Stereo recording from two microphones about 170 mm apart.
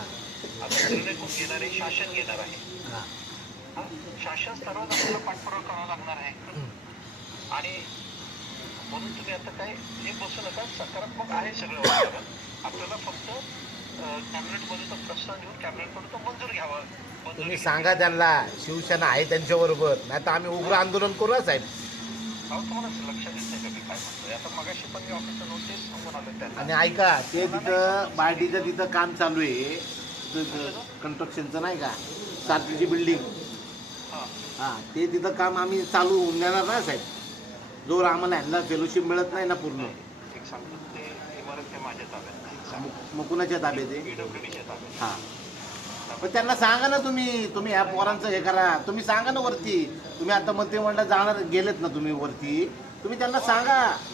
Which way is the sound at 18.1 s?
25° left (ahead or behind).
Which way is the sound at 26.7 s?
25° left (ahead or behind).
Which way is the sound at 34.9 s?
5° left (ahead or behind).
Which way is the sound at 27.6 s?
15° left (ahead or behind).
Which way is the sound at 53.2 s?
10° left (ahead or behind).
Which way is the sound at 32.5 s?
5° left (ahead or behind).